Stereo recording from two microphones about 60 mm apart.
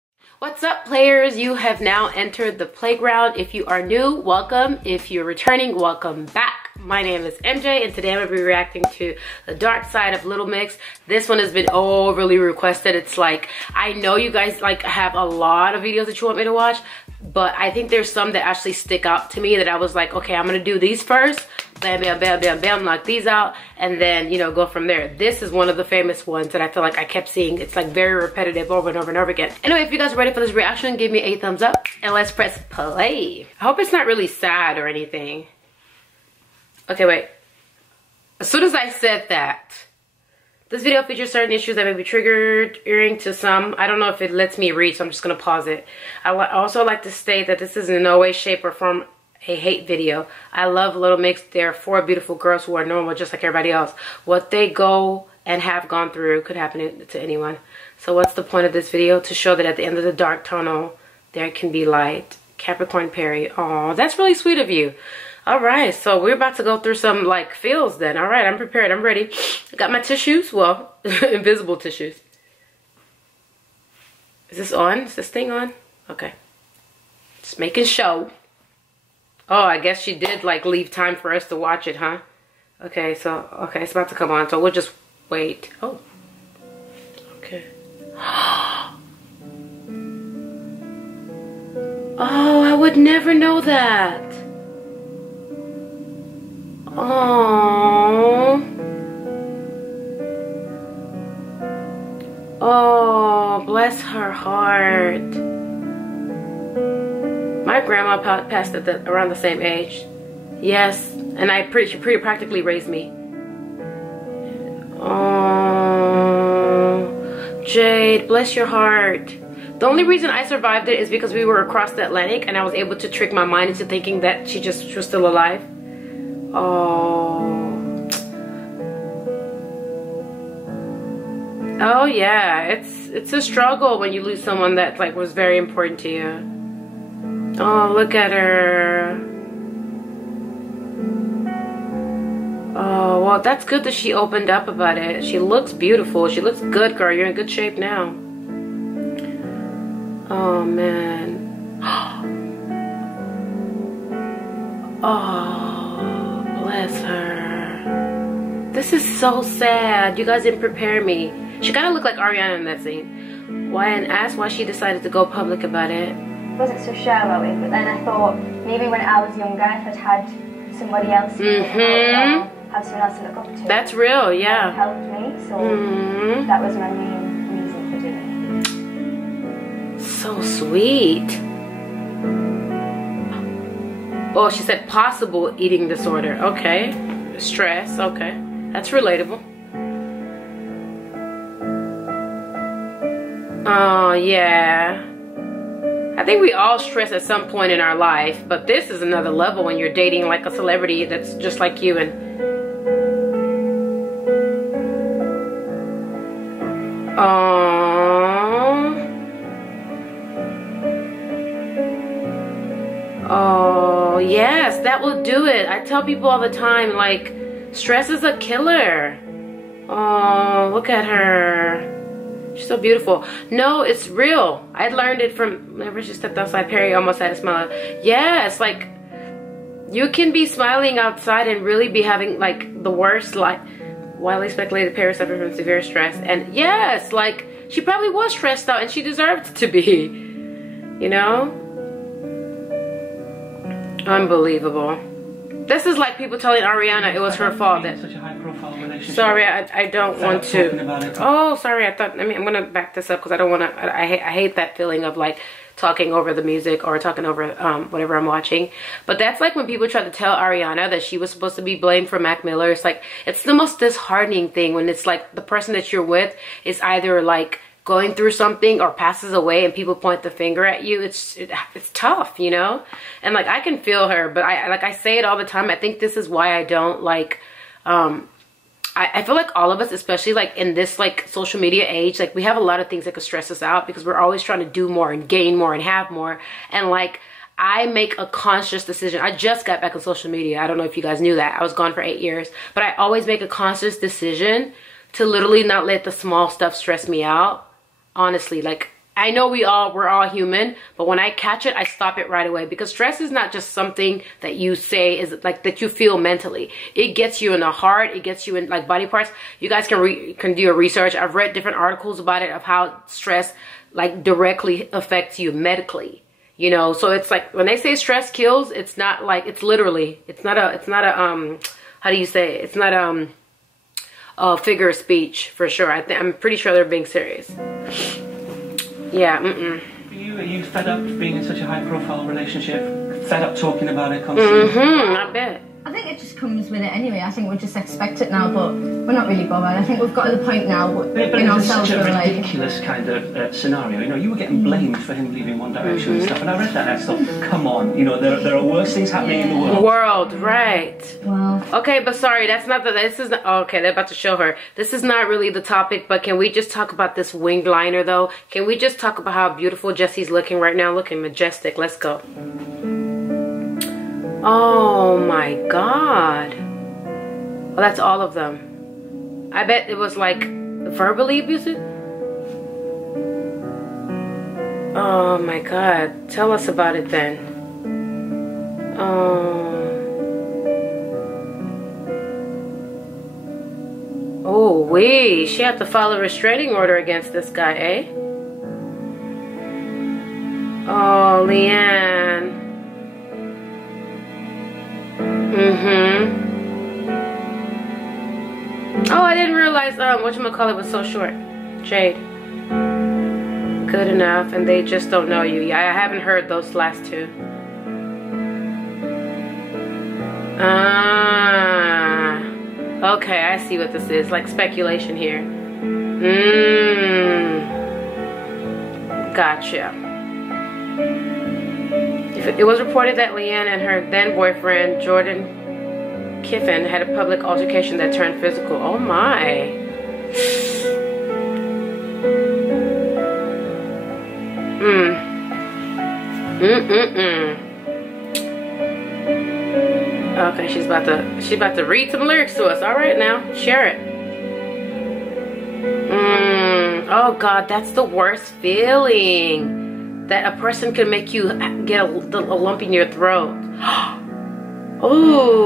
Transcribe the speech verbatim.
What's up, players? You have now entered the playground. If you are new, welcome. If you're returning, welcome back. My name is M J, and today I'm gonna be reacting to The Dark Side of Little Mix. This one has been overly requested. It's like, I know you guys like have a lot of videos that you want me to watch, but I think there's some that actually stick out to me that I was like, okay, I'm gonna do these first. Bam, bam, bam, bam, bam, knock these out, and then, you know, go from there. This is one of the famous ones that I feel like I kept seeing. It's like very repetitive over and over and over again. Anyway, if you guys are ready for this reaction, give me a thumbs up and let's press play. I hope it's not really sad or anything. Okay, wait. As soon as I said that, this video features certain issues that may be triggering to some. I don't know if it lets me read, so I'm just gonna pause it. I also like to state that this is in no way, shape, or form a hate video. I love Little Mix. They're four beautiful girls who are normal just like everybody else. What they go and have gone through could happen to anyone. So what's the point of this video? To show that at the end of the dark tunnel, there can be light. Capricorn Perry. Oh, that's really sweet of you. All right, so we're about to go through some like feels then. All right, I'm prepared. I'm ready. I got my tissues. Well, invisible tissues. Is this on? Is this thing on? Okay. Just making show. Oh, I guess she did like leave time for us to watch it, huh? Okay, so, okay, it's about to come on, so we'll just wait. Oh, okay. Oh, I would never know that. Oh. Oh, bless her heart. My grandma passed at the, around the same age. Yes, and I pretty she pretty practically raised me. Oh, Jade, bless your heart. The only reason I survived it is because we were across the Atlantic and I was able to trick my mind into thinking that she just she was still alive. Oh. Oh yeah, it's it's a struggle when you lose someone that like was very important to you. Oh, look at her. Oh, well, that's good that she opened up about it. She looks beautiful. She looks good, girl. You're in good shape now. Oh, man. Oh, bless her. This is so sad. You guys didn't prepare me. She kind of looked like Ariana in that scene. Why, and asked why she decided to go public about it. Wasn't so sure about it, but then I thought maybe when I was younger, if I'd had somebody else who mm-hmm. have someone else to look up to. That's real, yeah. That helped me, so mm-hmm. that was my main reason for doing it. So sweet. Oh, she said possible eating disorder. Okay, stress. Okay, that's relatable. Oh yeah. I think we all stress at some point in our life, but this is another level when you're dating like a celebrity that's just like you. And oh, oh yes, that will do it. I tell people all the time, like, stress is a killer. Oh, look at her. She's so beautiful. No, it's real. I learned it from whenever she stepped outside. Perry almost had a smile. Yeah, it's like You can be smiling outside and really be having like the worst life. Widely speculated Paris suffered from severe stress. And yes, like she probably was stressed out and she deserved to be. You know? Unbelievable. This is like people telling Ariana it was her fault. That such a high profile relationship. Sorry, I, I don't want to. Oh, sorry. I thought. I mean, I'm gonna back this up because I don't want to. I, I hate I hate that feeling of like talking over the music or talking over um, whatever I'm watching. But that's like when people try to tell Ariana that she was supposed to be blamed for Mac Miller. It's like it's the most disheartening thing when it's like the person that you're with is either like going through something or passes away and people point the finger at you. It's it, it's tough, you know? And like I can feel her, but I like I say it all the time. I think this is why I don't like um I, I feel like all of us, especially like in this like social media age, like we have a lot of things that could stress us out because we're always trying to do more and gain more and have more. And like I make a conscious decision. I just got back on social media. I don't know if you guys knew that. I was gone for eight years, but I always make a conscious decision to literally not let the small stuff stress me out. Honestly, like I know we all we're all human, but when I catch it, I stop it right away because stress is not just something that you say is like that you feel mentally. It gets you in the heart, it gets you in like body parts. You guys can re can do a research. I've read different articles about it of how stress like directly affects you medically. You know, so it's like when they say stress kills, it's not like it's literally it's not a it's not a um how do you say it? It's not um a figure of speech for sure. I think I'm pretty sure they're being serious. Yeah, mm-mm. Are you, are you fed up being in such a high-profile relationship? Fed up talking about it constantly? Mm-hmm, I bet. I think it just comes with it anyway. I think we just expect it now, but we're not really bothered. I think we've got to the point now but, but in ourselves. But it's such a ridiculous like, kind of uh, scenario. You know, you were getting blamed for him leaving One Direction mm-hmm. and stuff, and I read that and I thought, come on, you know, there, there are worse things happening yeah. in the world. World, right. Well. Okay, but sorry, that's not the, this is not, oh, okay, they're about to show her. This is not really the topic, but can we just talk about this winged liner though? Can we just talk about how beautiful Jessie's looking right now? Looking majestic. Let's go. Oh my god. Well, that's all of them. I bet it was like verbally abusive. Oh my god. Tell us about it then. Oh. Oh wee. She had to file a restraining order against this guy, eh? Oh, Leanne. Mm-hmm. Oh, I didn't realize um whatchamacallit was so short. Jade. Good enough, and they just don't know you. Yeah, I haven't heard those last two. Ah. Okay, I see what this is. Like speculation here. Mmm. Gotcha. It was reported that Leanne and her then boyfriend Jordan Kiffin had a public altercation that turned physical. Oh my. Mm. Mm-mm-mm. Okay, she's about to she's about to read some lyrics to us. All right now, share it. Mm. Oh God, that's the worst feeling. That a person can make you get a, a lump in your throat. Oh.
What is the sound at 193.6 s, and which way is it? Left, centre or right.
Speech, left.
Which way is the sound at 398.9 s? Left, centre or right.
Left.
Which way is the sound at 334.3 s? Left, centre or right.
Left.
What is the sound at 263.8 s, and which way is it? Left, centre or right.
A woman's voice, left.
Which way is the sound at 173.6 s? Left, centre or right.
Left.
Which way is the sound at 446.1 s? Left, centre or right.
Left.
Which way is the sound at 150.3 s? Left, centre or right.
Centre.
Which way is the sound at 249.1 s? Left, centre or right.
Left.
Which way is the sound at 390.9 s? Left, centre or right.
Centre.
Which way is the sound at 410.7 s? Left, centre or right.
Centre.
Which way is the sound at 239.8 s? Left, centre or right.
Left.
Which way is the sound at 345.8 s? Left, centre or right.
Centre.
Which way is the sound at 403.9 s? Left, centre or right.
Left.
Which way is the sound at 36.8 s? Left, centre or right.
Centre.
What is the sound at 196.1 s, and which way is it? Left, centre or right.
Speech, left.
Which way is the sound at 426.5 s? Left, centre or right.
Left.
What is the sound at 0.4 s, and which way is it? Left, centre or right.
Speech, left.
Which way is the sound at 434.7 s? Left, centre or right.
Left.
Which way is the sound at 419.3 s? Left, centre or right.
Left.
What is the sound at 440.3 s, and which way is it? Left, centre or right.
Speech, centre.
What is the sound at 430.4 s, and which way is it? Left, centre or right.
Music, centre.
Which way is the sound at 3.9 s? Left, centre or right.
Left.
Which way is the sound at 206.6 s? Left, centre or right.
Centre.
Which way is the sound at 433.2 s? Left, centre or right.
Centre.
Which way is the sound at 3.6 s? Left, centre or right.
Centre.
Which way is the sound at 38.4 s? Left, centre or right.
Left.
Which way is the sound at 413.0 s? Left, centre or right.
Left.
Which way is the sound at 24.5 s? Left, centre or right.
Centre.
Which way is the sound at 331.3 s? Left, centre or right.
Centre.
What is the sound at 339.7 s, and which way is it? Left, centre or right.
Speech, centre.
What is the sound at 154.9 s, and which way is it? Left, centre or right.
Music, centre.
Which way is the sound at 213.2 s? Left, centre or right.
Centre.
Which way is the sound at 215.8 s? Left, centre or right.
Left.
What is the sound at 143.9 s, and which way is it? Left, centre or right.
Speech, left.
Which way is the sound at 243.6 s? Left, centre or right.
Left.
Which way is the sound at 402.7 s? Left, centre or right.
Centre.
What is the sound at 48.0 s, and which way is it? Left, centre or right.
Speech, left.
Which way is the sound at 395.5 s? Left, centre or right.
Left.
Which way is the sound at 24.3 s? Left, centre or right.
Centre.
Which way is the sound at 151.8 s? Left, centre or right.
Left.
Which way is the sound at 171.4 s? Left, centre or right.
Left.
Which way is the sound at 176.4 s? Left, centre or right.
Centre.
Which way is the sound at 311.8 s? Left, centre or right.
Centre.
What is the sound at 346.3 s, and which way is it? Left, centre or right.
Speech, centre.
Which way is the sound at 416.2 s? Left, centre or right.
Left.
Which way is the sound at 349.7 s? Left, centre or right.
Centre.